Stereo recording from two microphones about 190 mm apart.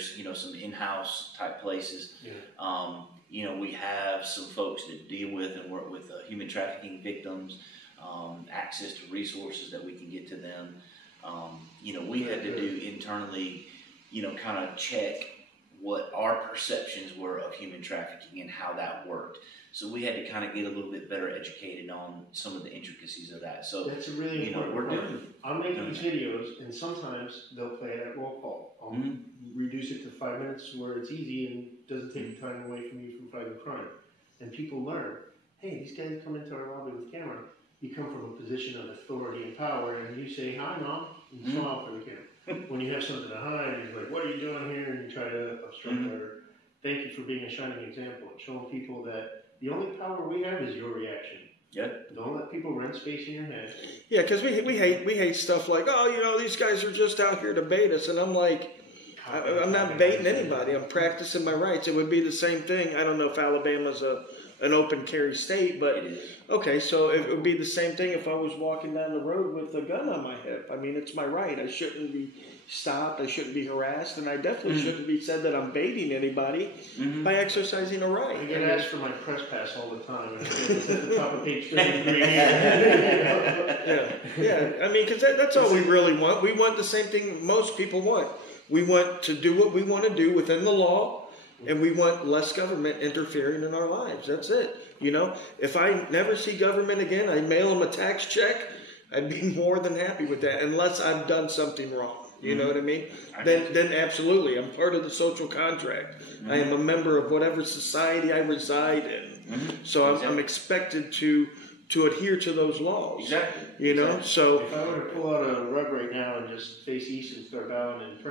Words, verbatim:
you know, some in-house type places. Yeah. Um, you know, we have some folks that deal with and work with uh, human trafficking victims, um, access to resources that we can get to them. Um, you know, we had to do internally, you know, kind of check what our perceptions were of human trafficking and how that worked. So we had to kind of get a little bit better educated on some of the intricacies of that. So that's a really you know, important we're doing. I'm making these videos, and sometimes they'll play it at roll call. I'll mm-hmm. reduce it to five minutes where it's easy and doesn't take time away from you from fighting crime. And people learn, hey, these guys come into our lobby with camera. You come from a position of authority and power, and you say, hi, Mom, and mm-hmm. smile for the camera. When you have something to hide, you're like, what are you doing here? And you try to obstruct mm-hmm. our, thank you for being a shining example, showing people that the only power we have is your reaction. Yeah. Don't let people rent space in your head. Yeah, because we we hate we hate stuff like, oh, you know, these guys are just out here to bait us, and I'm like, I, I'm not baiting anybody. I'm practicing my rights. It would be the same thing. I don't know if Alabama's a an open carry state, but okay, so it would be the same thing if I was walking down the road with a gun on my hip. I mean, it's my right. I shouldn't be stopped. I shouldn't be harassed, and I definitely mm-hmm. shouldn't be said that I'm baiting anybody mm-hmm. by exercising a right. I get asked for my press pass all the time, and it's at the top of page thirty-three. yeah, yeah. I mean, because that, that's all we really want. We want the same thing most people want. We want to do what we want to do within the law. And we want less government interfering in our lives. That's it. You know, if I never see government again, I mail them a tax check, I'd be more than happy with that, unless I've done something wrong. You mm-hmm. know what I mean? I then, then absolutely, I'm part of the social contract. Mm-hmm. I am a member of whatever society I reside in. Mm-hmm. So I'm, exactly. I'm expected to to adhere to those laws. Exactly. You know, exactly. So if I were to pull out a rug right now and just face east and start bowing and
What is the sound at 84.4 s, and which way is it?
A man's voice, 75° left (ahead or behind).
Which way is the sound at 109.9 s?
75° left (ahead or behind).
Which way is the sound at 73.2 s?
55° left (ahead or behind).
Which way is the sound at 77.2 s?
75° left (ahead or behind).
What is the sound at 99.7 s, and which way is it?
A man's voice, 75° left (ahead or behind).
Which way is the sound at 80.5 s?
75° left (ahead or behind).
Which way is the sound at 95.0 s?
75° left (ahead or behind).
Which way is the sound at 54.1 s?
75° left (ahead or behind).